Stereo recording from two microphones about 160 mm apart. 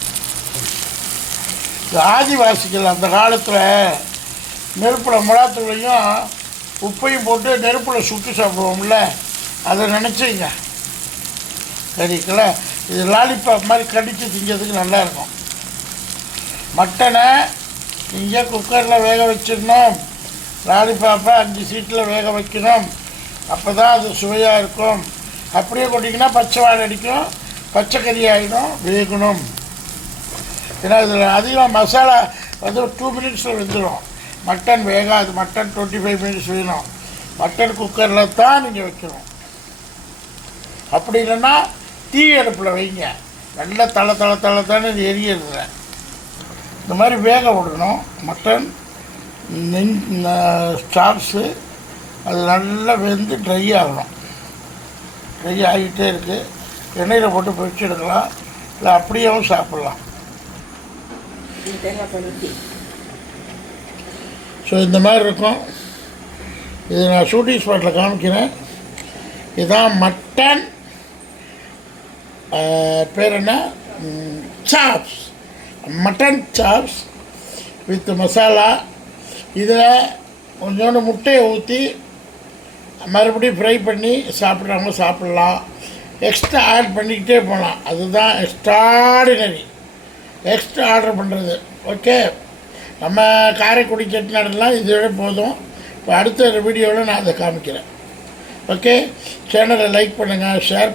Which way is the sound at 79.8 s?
10° left (ahead or behind).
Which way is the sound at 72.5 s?
10° left (ahead or behind).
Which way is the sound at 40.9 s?
15° left (ahead or behind).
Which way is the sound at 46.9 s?
15° left (ahead or behind).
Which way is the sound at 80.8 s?
5° left (ahead or behind).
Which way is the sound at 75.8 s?
10° left (ahead or behind).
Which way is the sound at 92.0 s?
5° left (ahead or behind).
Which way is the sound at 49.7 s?
10° left (ahead or behind).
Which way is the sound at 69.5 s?
10° left (ahead or behind).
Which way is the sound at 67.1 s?
10° left (ahead or behind).